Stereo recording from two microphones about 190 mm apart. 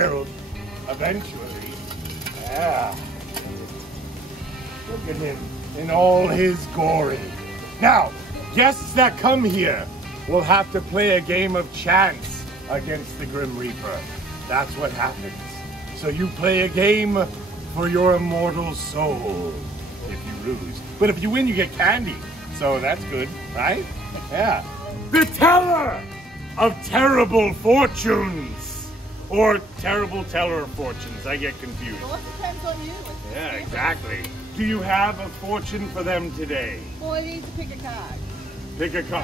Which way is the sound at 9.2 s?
50° right (ahead or behind).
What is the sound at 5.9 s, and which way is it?
Speech, 10° right (ahead or behind).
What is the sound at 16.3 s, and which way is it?
Speech, 10° right (ahead or behind).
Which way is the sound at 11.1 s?
10° right (ahead or behind).